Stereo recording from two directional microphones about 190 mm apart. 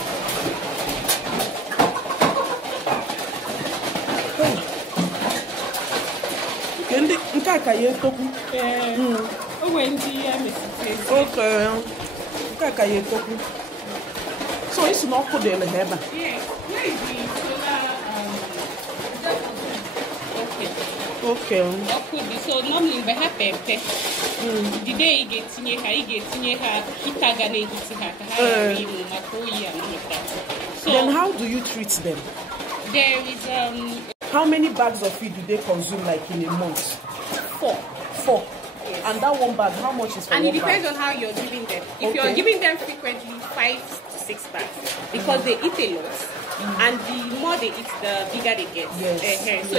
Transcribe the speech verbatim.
Kendi nkaka yetoku. Eh. O wendi ya mesite. Okay. Nkaka yetoku. So it's not good in the heba. Yeah. Where is the solar um okay. Okay. So normally we have pepe. Mm. The day you get tinye ha, you get tinye ha, kitaga na iti ha, kahara imo makoyi and all of that. So then how do you treat them? There is um how many bags of feed do they consume like in a month? Four. Four. Yes. And that one bag, how much is for and one bag? And it depends on how you're giving them. If okay. you're giving them frequently, five to six bags because mm. they eat a lot. Mm. And the more they eat, the bigger they get. Yes. Uh, so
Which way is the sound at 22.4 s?
50° left (ahead or behind).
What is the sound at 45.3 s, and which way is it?
A woman's voice, 15° left (ahead or behind).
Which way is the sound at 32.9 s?
45° left (ahead or behind).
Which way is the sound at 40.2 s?
15° left (ahead or behind).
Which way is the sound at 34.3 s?
10° right (ahead or behind).